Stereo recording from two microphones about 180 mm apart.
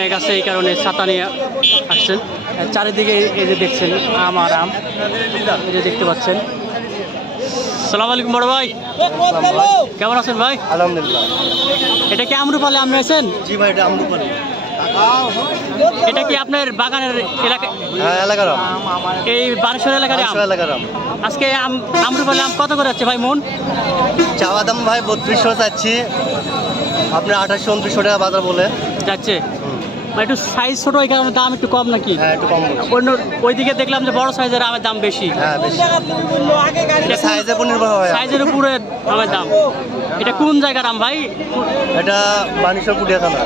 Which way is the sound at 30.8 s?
25° left (ahead or behind).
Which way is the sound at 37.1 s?
Centre (ahead or behind).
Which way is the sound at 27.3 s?
Centre (ahead or behind).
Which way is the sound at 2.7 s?
15° right (ahead or behind).